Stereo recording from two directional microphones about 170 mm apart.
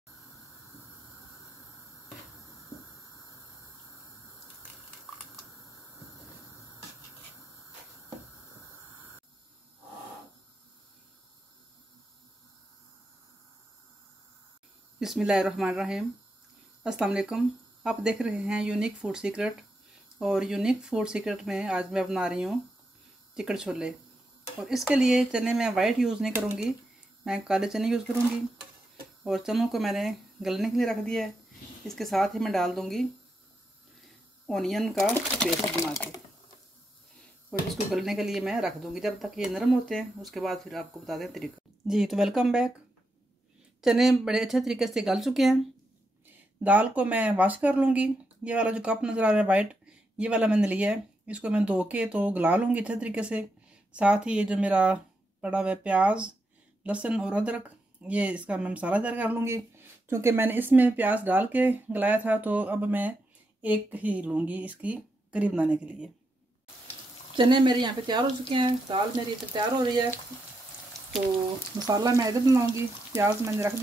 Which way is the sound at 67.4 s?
30° right (ahead or behind).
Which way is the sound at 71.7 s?
25° right (ahead or behind).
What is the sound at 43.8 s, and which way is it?
Speech, centre (ahead or behind).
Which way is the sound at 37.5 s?
Centre (ahead or behind).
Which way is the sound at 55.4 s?
5° right (ahead or behind).